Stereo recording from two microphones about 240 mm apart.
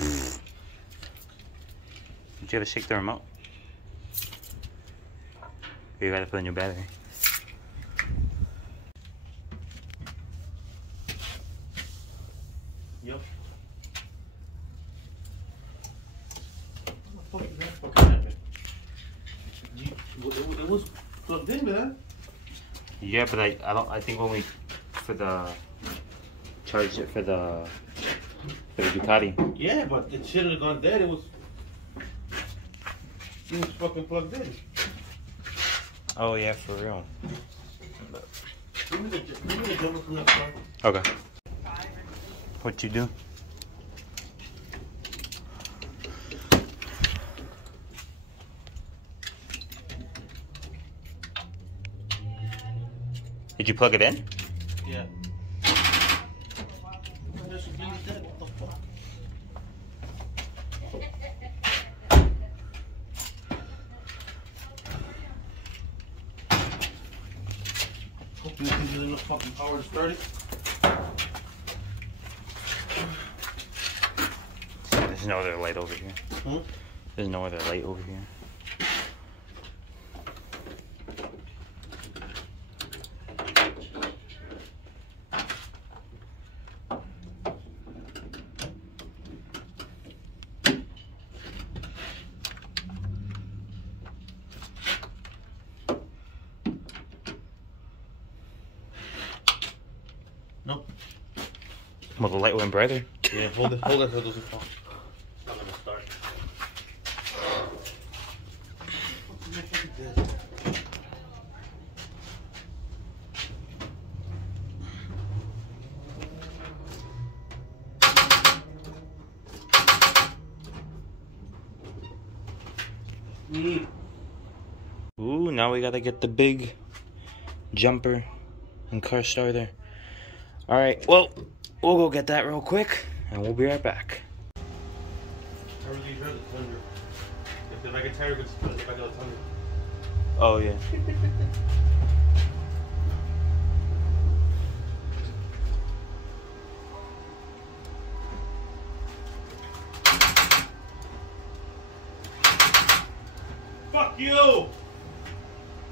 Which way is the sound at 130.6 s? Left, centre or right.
Centre.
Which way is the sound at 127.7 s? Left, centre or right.
Left.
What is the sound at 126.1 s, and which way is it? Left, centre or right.
Speech, left.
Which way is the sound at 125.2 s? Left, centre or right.
Centre.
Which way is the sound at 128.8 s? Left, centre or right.
Left.